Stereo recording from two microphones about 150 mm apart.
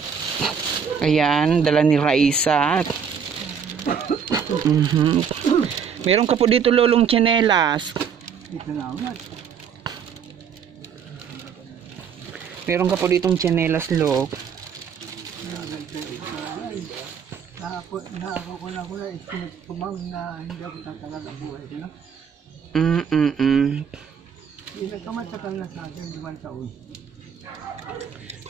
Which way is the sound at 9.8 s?
25° right (ahead or behind).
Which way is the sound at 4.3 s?
20° right (ahead or behind).